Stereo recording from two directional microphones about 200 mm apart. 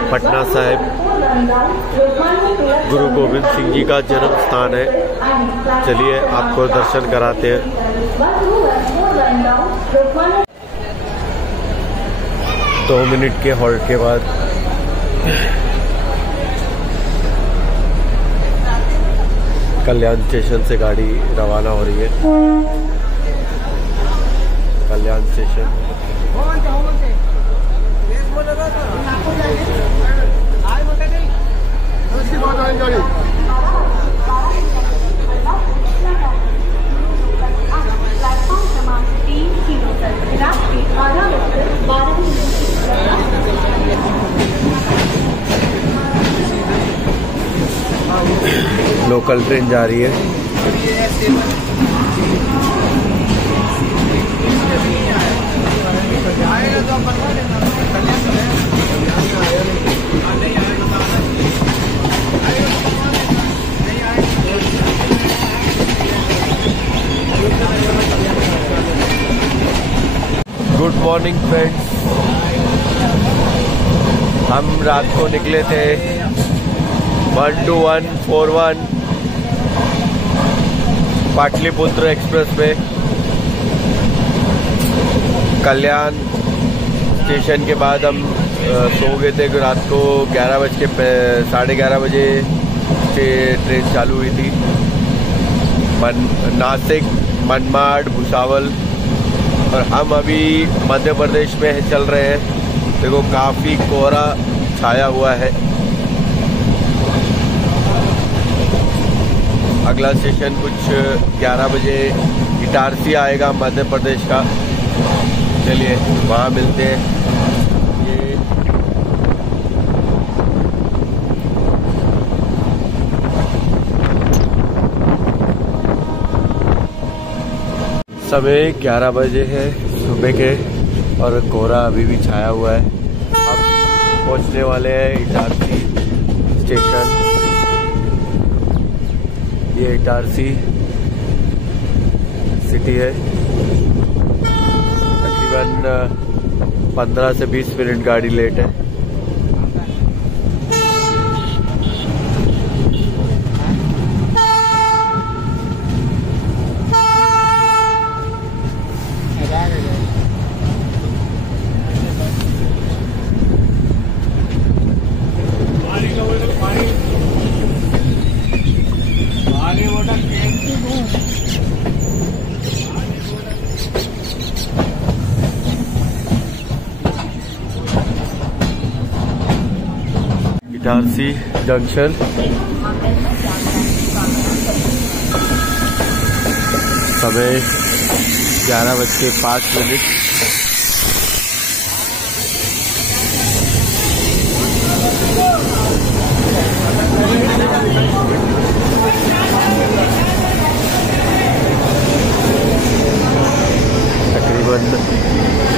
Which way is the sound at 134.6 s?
10° left (ahead or behind).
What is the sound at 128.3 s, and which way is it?
Speech, 5° right (ahead or behind).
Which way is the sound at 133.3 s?
45° left (ahead or behind).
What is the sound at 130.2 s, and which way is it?
Speech, 5° left (ahead or behind).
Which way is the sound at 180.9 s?
Centre (ahead or behind).